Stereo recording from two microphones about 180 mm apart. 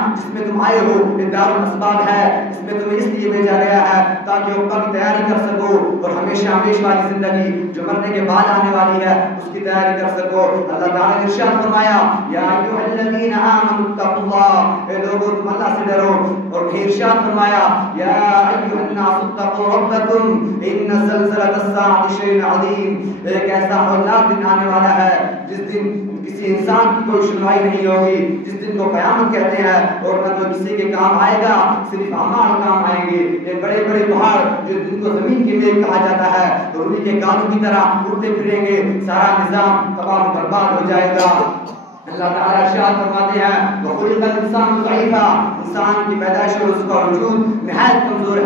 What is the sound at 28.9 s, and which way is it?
A man's voice, 15° left (ahead or behind).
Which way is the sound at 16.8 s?
15° left (ahead or behind).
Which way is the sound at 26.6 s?
15° left (ahead or behind).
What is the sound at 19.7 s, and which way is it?
A man's voice, 15° left (ahead or behind).